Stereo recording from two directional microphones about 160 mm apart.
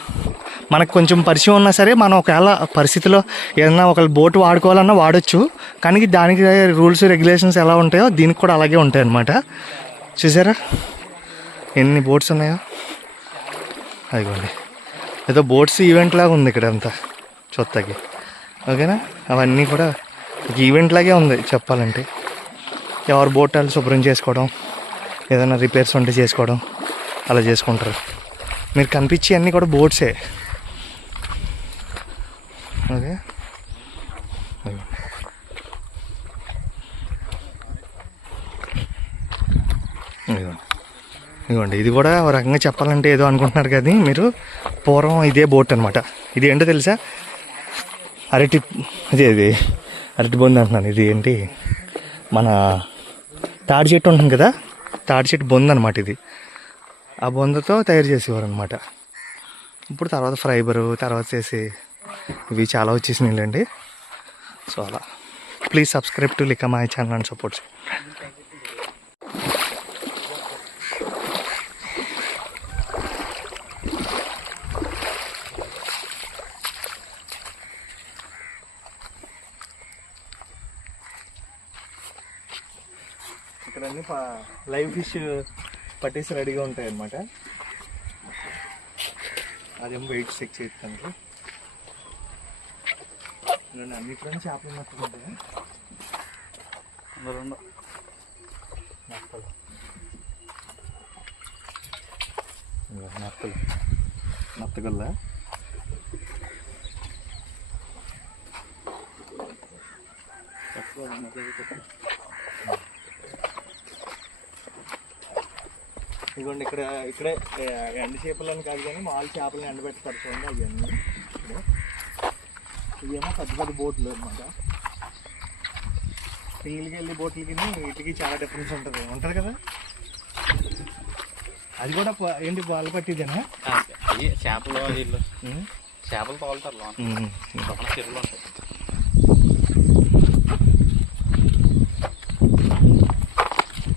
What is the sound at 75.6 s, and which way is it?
Boat, 25° left (ahead or behind).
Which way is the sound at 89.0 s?
50° right (ahead or behind).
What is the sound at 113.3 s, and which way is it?
Chicken, 45° left (ahead or behind).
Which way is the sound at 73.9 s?
25° left (ahead or behind).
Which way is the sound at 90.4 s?
90° right.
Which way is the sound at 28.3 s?
15° left (ahead or behind).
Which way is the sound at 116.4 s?
30° left (ahead or behind).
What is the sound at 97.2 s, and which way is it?
Speech, 20° left (ahead or behind).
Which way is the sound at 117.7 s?
50° left (ahead or behind).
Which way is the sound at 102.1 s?
25° right (ahead or behind).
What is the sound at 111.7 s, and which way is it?
Crow, 40° left (ahead or behind).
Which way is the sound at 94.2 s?
50° right (ahead or behind).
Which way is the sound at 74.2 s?
15° left (ahead or behind).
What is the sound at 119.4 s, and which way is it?
Speech, 60° left (ahead or behind).